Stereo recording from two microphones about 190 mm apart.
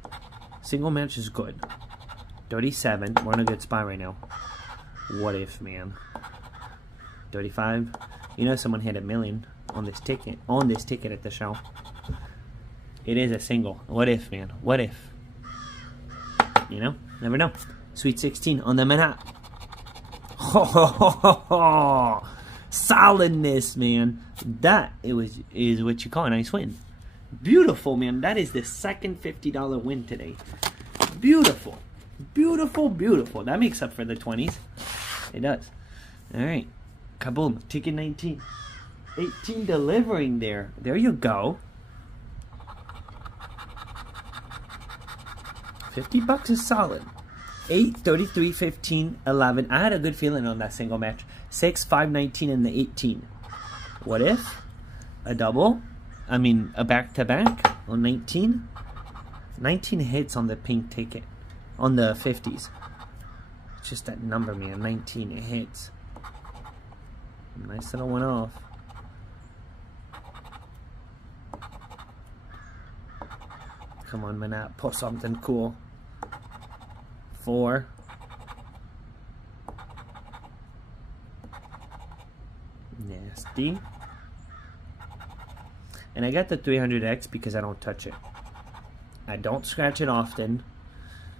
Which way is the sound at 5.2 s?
15° right (ahead or behind).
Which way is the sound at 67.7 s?
15° right (ahead or behind).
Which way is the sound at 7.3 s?
15° right (ahead or behind).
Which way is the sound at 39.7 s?
5° right (ahead or behind).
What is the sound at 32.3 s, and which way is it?
Speech, 10° right (ahead or behind).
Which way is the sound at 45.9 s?
15° right (ahead or behind).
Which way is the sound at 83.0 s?
15° right (ahead or behind).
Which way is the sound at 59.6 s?
15° right (ahead or behind).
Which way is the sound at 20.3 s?
20° right (ahead or behind).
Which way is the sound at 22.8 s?
15° right (ahead or behind).